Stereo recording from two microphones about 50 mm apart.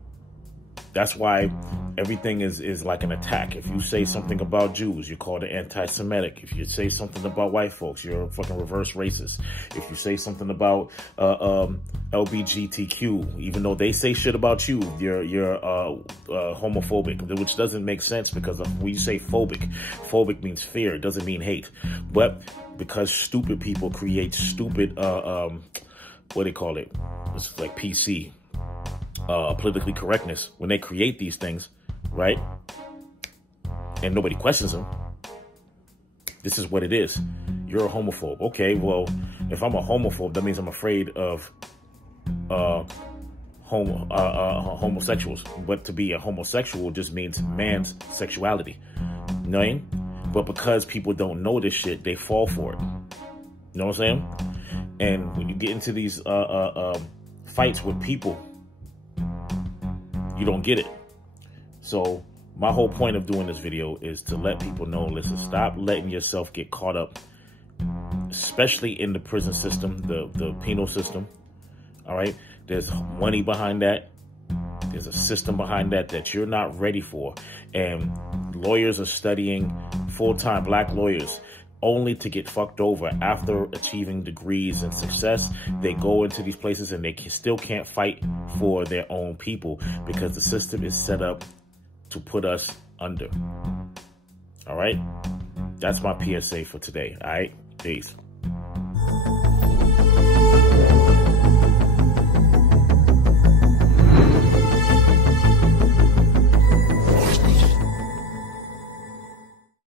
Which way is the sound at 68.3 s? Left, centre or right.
Left.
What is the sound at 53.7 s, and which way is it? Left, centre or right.
Speech, left.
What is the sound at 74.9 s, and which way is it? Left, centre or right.
Speech, left.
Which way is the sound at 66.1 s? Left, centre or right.
Left.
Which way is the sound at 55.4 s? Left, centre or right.
Left.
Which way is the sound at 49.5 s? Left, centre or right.
Left.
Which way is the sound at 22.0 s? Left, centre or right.
Left.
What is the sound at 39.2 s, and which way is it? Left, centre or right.
Music, left.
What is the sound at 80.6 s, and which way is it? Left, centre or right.
Speech, left.